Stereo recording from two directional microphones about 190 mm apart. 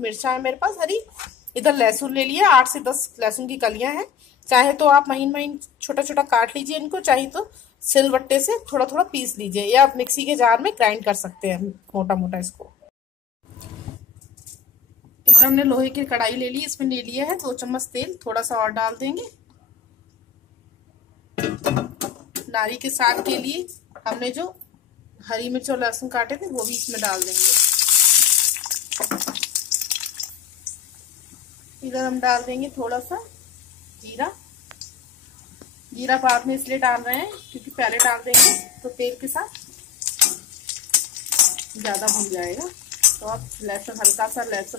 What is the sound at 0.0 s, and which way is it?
A woman's voice, 10° right (ahead or behind).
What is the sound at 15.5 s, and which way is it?
A woman's voice, 15° right (ahead or behind).